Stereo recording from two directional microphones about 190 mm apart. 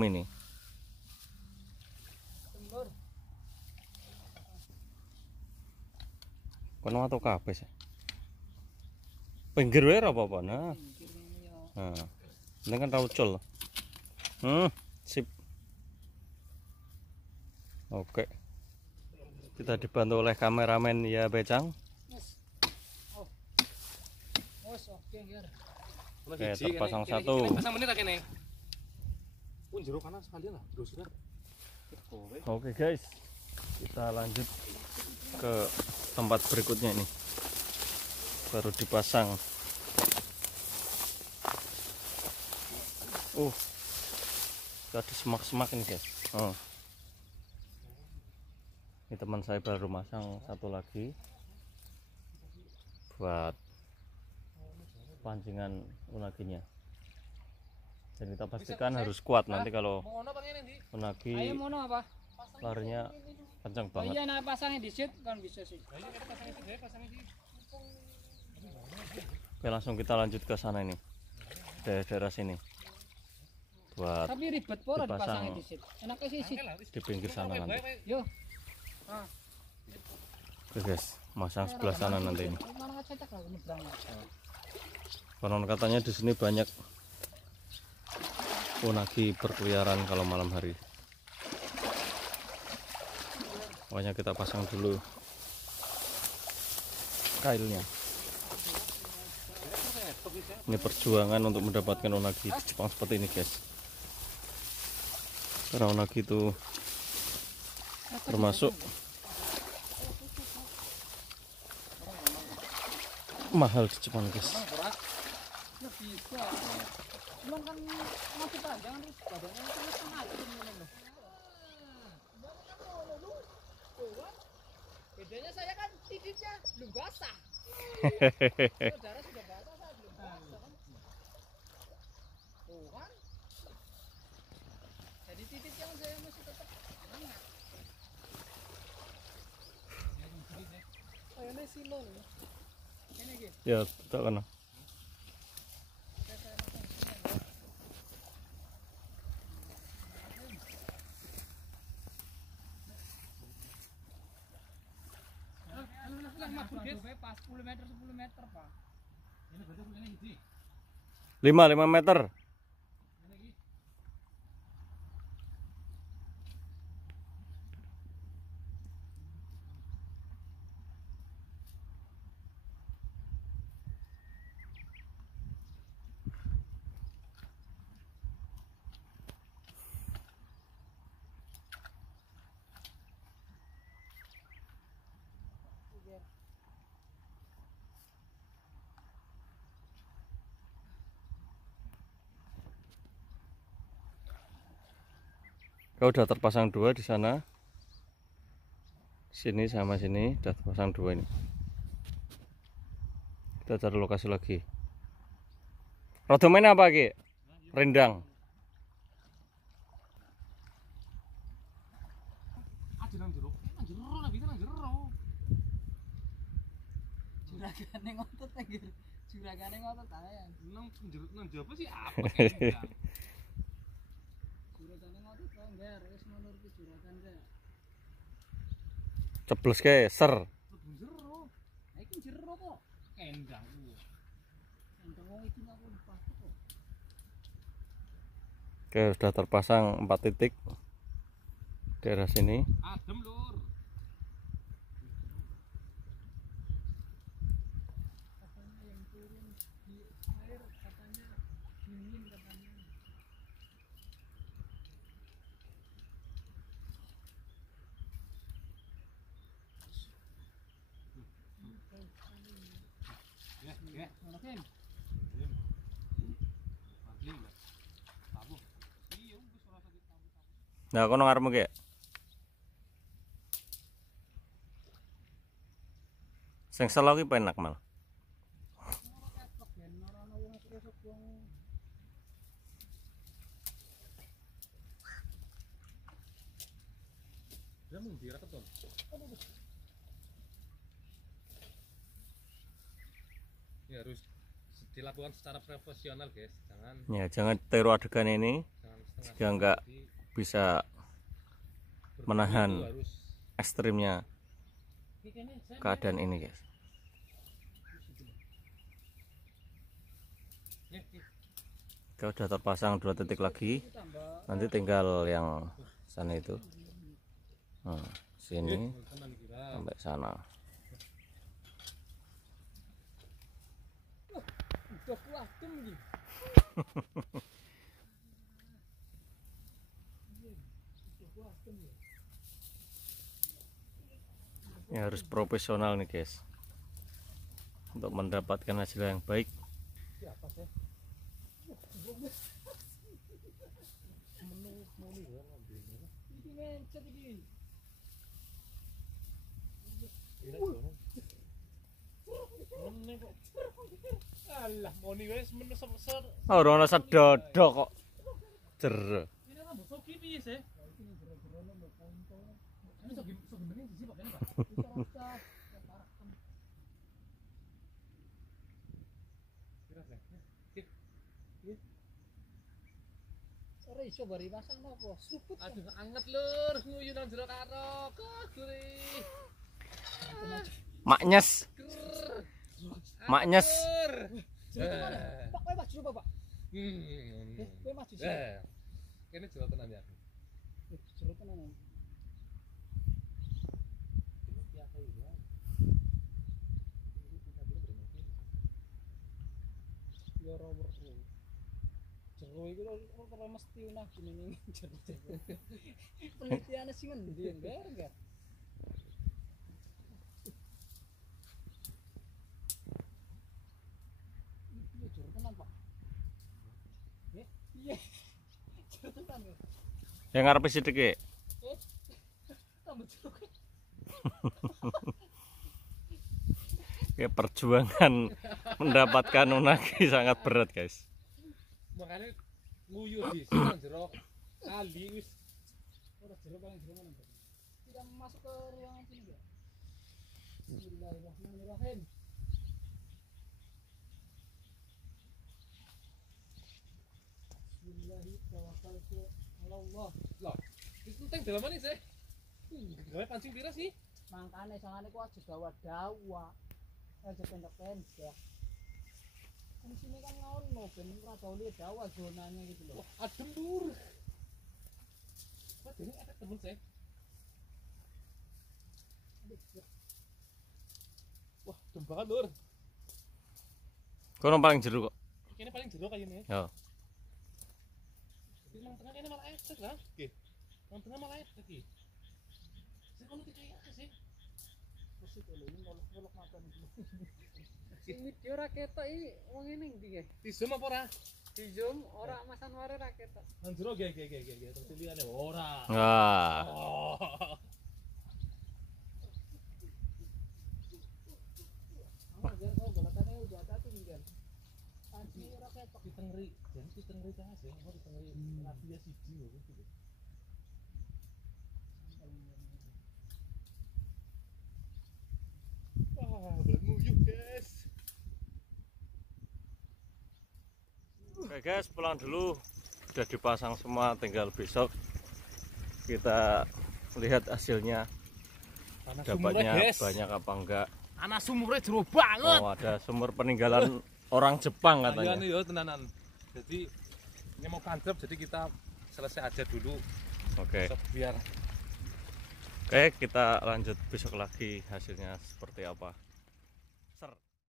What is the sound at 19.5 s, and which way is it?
Speech, 10° right (ahead or behind).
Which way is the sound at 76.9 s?
5° left (ahead or behind).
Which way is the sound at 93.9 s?
15° right (ahead or behind).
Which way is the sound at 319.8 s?
10° right (ahead or behind).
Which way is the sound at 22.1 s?
20° right (ahead or behind).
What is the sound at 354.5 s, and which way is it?
Speech, centre (ahead or behind).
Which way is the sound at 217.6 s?
5° left (ahead or behind).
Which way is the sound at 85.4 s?
10° right (ahead or behind).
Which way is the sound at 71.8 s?
10° left (ahead or behind).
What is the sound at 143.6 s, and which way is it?
Speech, 20° right (ahead or behind).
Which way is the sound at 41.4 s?
Centre (ahead or behind).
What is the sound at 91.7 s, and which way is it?
Boat, 5° left (ahead or behind).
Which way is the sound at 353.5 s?
5° left (ahead or behind).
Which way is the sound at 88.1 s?
15° right (ahead or behind).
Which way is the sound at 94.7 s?
Centre (ahead or behind).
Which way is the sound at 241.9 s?
10° right (ahead or behind).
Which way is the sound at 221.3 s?
Centre (ahead or behind).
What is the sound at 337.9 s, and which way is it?
Speech, centre (ahead or behind).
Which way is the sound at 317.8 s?
10° right (ahead or behind).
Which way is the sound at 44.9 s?
5° left (ahead or behind).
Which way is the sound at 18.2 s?
20° right (ahead or behind).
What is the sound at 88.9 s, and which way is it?
Speech, 20° right (ahead or behind).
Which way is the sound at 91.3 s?
10° right (ahead or behind).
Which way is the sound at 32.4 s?
5° left (ahead or behind).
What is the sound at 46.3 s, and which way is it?
Speech, 15° left (ahead or behind).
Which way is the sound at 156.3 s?
10° left (ahead or behind).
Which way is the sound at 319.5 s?
30° right (ahead or behind).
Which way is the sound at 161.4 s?
10° right (ahead or behind).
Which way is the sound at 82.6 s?
15° left (ahead or behind).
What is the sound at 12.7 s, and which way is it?
Speech, 20° right (ahead or behind).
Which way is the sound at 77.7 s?
45° right (ahead or behind).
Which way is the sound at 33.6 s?
20° left (ahead or behind).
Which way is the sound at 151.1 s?
60° right (ahead or behind).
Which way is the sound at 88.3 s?
5° left (ahead or behind).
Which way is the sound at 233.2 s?
Centre (ahead or behind).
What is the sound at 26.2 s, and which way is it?
Speech, centre (ahead or behind).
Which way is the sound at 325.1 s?
20° left (ahead or behind).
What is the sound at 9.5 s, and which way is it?
Speech, 20° right (ahead or behind).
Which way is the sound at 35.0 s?
Centre (ahead or behind).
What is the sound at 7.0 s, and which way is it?
Speech, 15° right (ahead or behind).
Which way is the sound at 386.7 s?
Centre (ahead or behind).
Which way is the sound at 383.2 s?
5° right (ahead or behind).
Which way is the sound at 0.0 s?
15° right (ahead or behind).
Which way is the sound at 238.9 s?
15° right (ahead or behind).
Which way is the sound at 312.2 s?
15° right (ahead or behind).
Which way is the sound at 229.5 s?
10° right (ahead or behind).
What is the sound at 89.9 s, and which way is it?
Speech, 5° right (ahead or behind).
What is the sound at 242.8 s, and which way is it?
Speech, centre (ahead or behind).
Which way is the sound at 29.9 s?
15° left (ahead or behind).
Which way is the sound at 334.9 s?
Centre (ahead or behind).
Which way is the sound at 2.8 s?
Centre (ahead or behind).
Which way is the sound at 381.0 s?
5° right (ahead or behind).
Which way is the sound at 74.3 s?
25° right (ahead or behind).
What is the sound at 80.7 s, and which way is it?
Speech, 10° right (ahead or behind).